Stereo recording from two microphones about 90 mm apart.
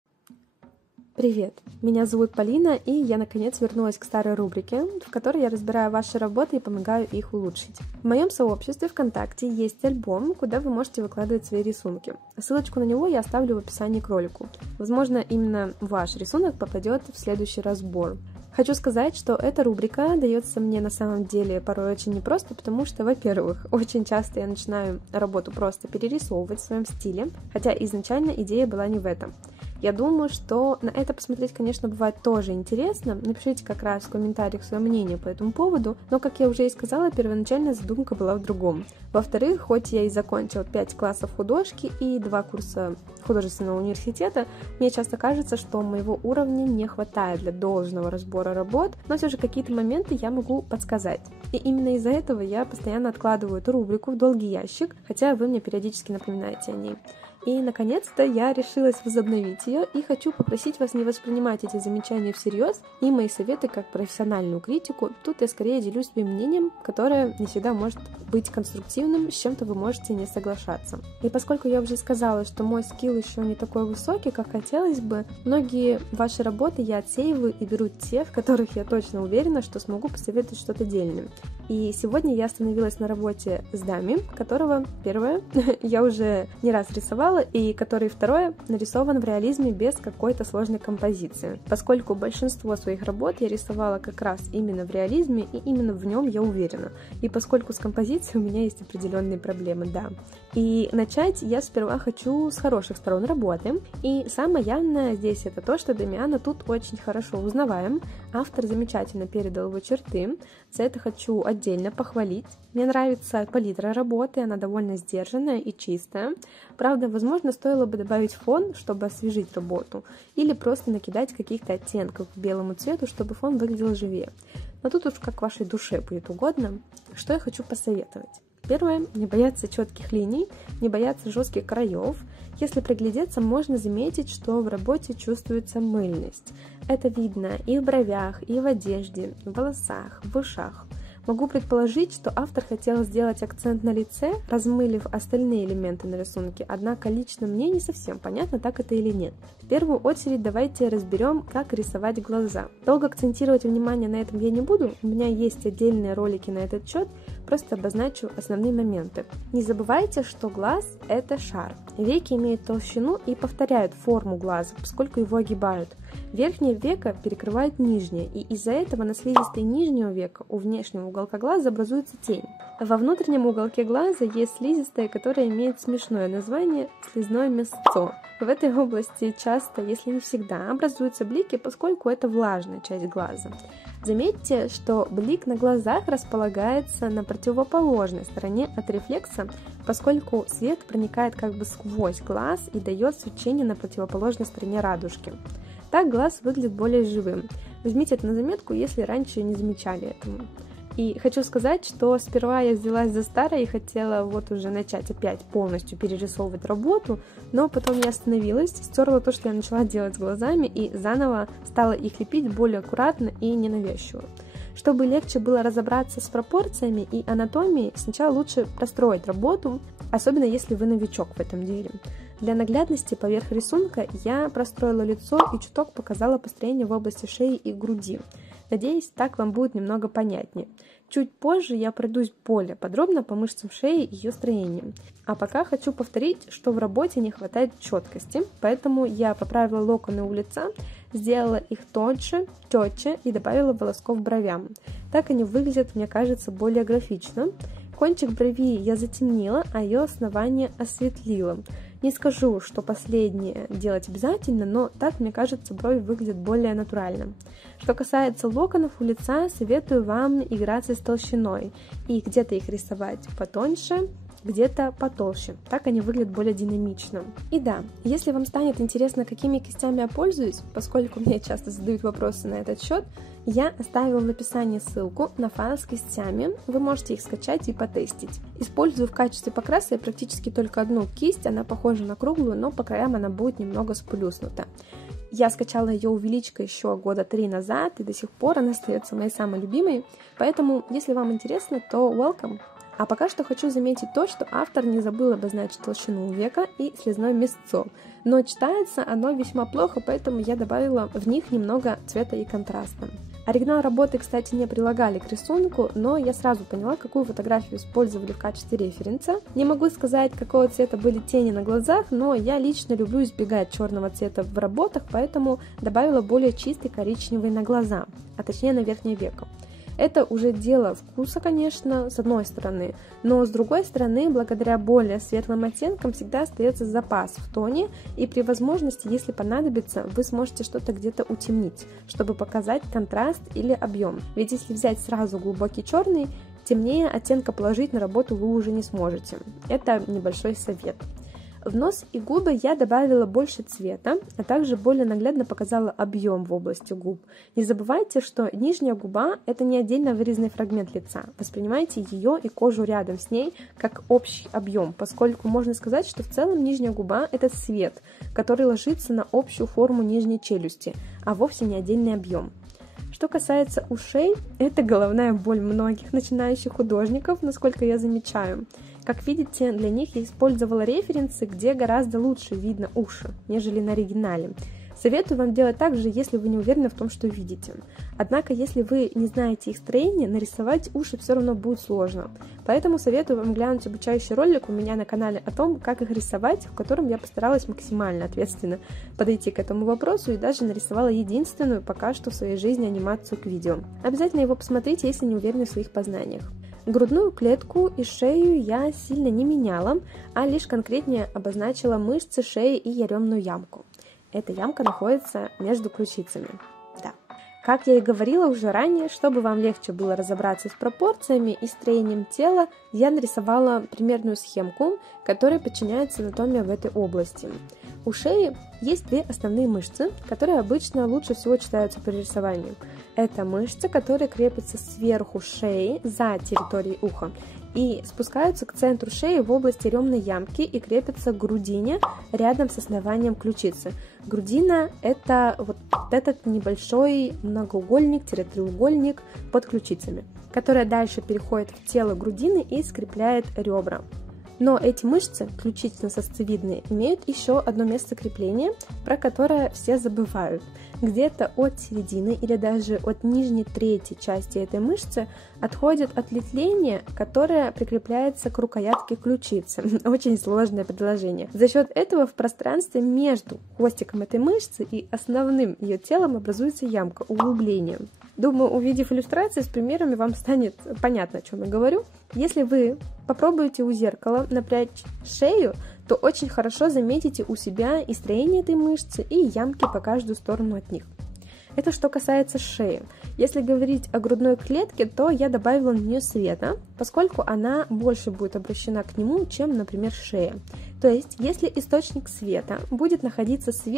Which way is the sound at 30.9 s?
35° right (ahead or behind).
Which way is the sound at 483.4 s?
25° right (ahead or behind).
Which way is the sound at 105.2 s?
10° right (ahead or behind).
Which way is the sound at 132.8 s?
30° right (ahead or behind).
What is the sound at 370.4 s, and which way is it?
A woman's voice, 30° right (ahead or behind).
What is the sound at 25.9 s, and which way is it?
Speech, 35° right (ahead or behind).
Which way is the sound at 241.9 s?
35° right (ahead or behind).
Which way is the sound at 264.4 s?
15° right (ahead or behind).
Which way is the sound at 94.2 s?
10° right (ahead or behind).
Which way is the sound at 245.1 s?
25° right (ahead or behind).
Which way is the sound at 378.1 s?
25° right (ahead or behind).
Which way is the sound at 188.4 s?
20° right (ahead or behind).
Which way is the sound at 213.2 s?
10° right (ahead or behind).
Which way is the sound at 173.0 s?
20° right (ahead or behind).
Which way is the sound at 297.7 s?
60° right (ahead or behind).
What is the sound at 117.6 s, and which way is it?
A woman's voice, 35° right (ahead or behind).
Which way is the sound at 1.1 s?
65° right (ahead or behind).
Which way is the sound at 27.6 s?
25° right (ahead or behind).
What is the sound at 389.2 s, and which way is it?
A woman's voice, 35° right (ahead or behind).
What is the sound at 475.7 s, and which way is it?
Speech, 40° right (ahead or behind).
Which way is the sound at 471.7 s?
35° right (ahead or behind).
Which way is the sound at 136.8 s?
25° right (ahead or behind).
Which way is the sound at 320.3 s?
75° right (ahead or behind).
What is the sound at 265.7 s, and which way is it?
Speech, 20° right (ahead or behind).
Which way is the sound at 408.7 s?
25° right (ahead or behind).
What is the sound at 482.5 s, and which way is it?
Speech, 35° right (ahead or behind).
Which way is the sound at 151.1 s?
30° right (ahead or behind).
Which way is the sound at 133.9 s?
25° right (ahead or behind).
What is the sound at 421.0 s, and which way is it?
Speech, 40° right (ahead or behind).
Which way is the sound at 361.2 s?
25° right (ahead or behind).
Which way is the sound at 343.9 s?
20° right (ahead or behind).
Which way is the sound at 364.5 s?
25° right (ahead or behind).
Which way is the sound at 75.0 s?
45° right (ahead or behind).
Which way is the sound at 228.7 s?
15° right (ahead or behind).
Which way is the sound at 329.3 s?
35° right (ahead or behind).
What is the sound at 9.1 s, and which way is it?
A woman's voice, 25° right (ahead or behind).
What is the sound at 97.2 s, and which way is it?
Speech, 20° right (ahead or behind).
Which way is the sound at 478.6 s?
40° right (ahead or behind).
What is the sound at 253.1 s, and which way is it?
Speech, 15° right (ahead or behind).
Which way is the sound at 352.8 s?
25° right (ahead or behind).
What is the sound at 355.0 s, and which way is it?
Speech, 30° right (ahead or behind).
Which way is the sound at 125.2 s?
30° right (ahead or behind).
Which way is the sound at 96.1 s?
25° right (ahead or behind).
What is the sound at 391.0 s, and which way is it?
A woman's voice, 25° right (ahead or behind).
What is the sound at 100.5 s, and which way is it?
Speech, 20° right (ahead or behind).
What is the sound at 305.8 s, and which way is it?
A woman's voice, 55° right (ahead or behind).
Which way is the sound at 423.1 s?
15° right (ahead or behind).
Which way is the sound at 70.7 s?
40° right (ahead or behind).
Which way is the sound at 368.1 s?
40° right (ahead or behind).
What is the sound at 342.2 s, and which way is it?
Speech, 45° right (ahead or behind).